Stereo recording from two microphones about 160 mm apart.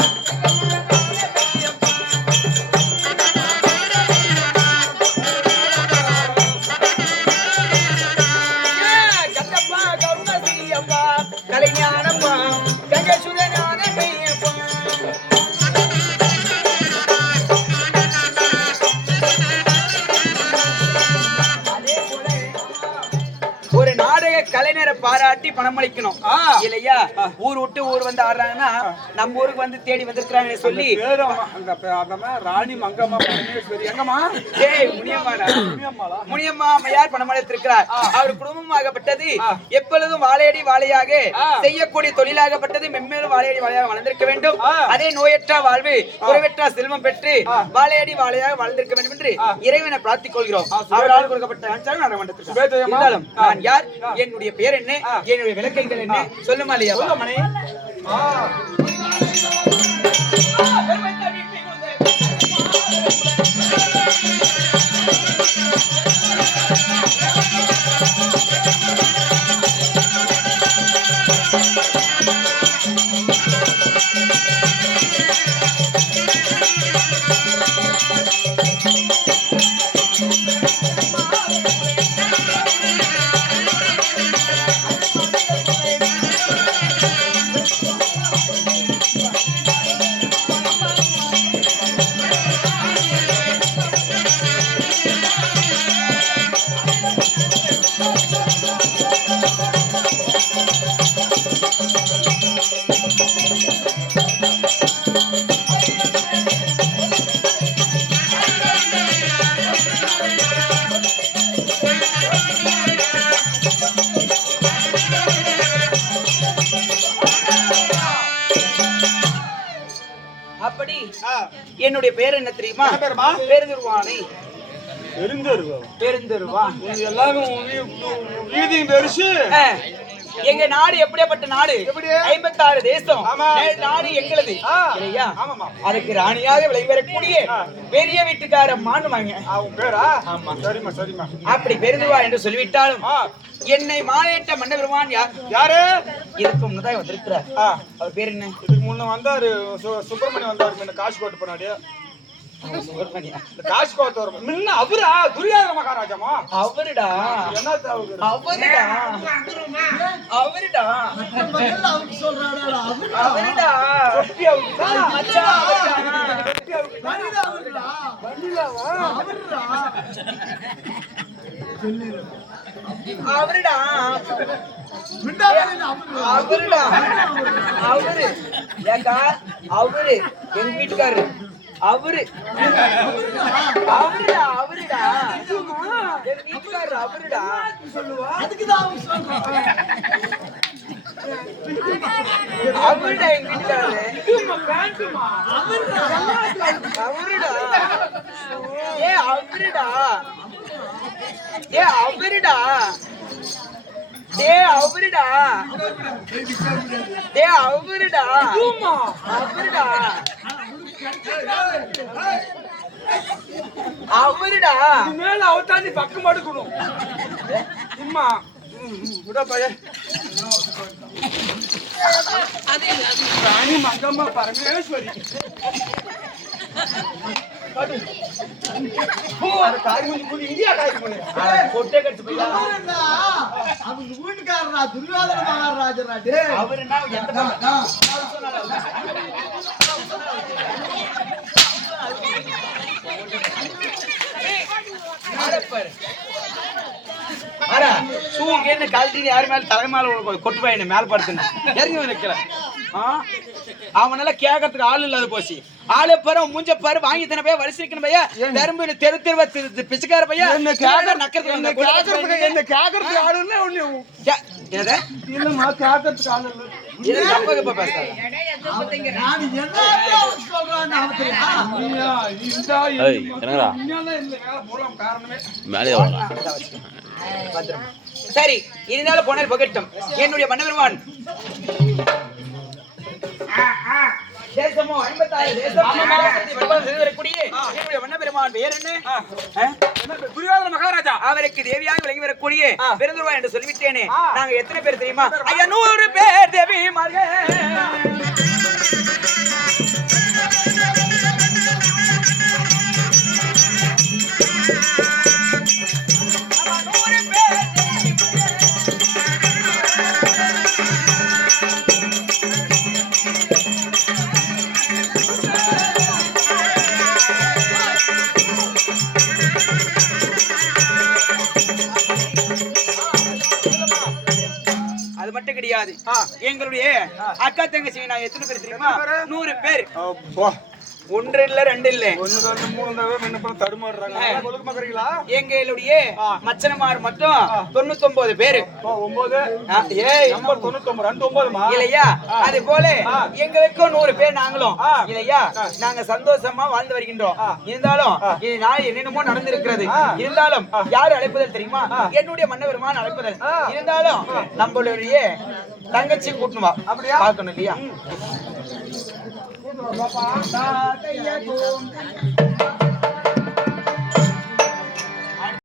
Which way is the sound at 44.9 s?
Centre (ahead or behind).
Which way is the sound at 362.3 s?
15° right (ahead or behind).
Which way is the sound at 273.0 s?
10° right (ahead or behind).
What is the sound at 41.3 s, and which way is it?
Speech, 10° left (ahead or behind).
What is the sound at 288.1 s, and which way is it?
Speech, 20° right (ahead or behind).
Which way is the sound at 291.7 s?
Centre (ahead or behind).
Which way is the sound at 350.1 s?
5° right (ahead or behind).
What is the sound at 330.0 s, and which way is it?
Speech, 25° left (ahead or behind).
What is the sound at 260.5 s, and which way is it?
A man's voice, 30° left (ahead or behind).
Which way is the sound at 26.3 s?
10° left (ahead or behind).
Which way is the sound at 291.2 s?
25° right (ahead or behind).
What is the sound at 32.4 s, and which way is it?
A man's voice, 10° left (ahead or behind).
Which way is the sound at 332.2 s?
15° left (ahead or behind).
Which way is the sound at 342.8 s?
15° right (ahead or behind).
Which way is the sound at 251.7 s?
15° left (ahead or behind).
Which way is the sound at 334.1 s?
15° right (ahead or behind).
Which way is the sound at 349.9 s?
5° left (ahead or behind).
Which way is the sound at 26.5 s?
5° right (ahead or behind).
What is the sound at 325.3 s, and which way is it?
Music, 5° right (ahead or behind).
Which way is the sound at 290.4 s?
15° left (ahead or behind).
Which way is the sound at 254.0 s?
10° left (ahead or behind).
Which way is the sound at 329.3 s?
Centre (ahead or behind).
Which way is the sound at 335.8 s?
10° right (ahead or behind).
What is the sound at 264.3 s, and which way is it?
Speech, 5° left (ahead or behind).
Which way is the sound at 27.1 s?
5° left (ahead or behind).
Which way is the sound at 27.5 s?
5° right (ahead or behind).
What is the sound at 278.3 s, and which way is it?
A man's voice, centre (ahead or behind).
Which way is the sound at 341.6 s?
10° right (ahead or behind).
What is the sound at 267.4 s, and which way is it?
Speech, 5° right (ahead or behind).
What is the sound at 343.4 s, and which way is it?
A man's voice, 15° right (ahead or behind).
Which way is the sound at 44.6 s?
10° left (ahead or behind).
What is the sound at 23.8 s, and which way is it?
Speech, 10° right (ahead or behind).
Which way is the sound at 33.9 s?
15° left (ahead or behind).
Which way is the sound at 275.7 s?
10° right (ahead or behind).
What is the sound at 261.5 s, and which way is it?
Speech, 45° left (ahead or behind).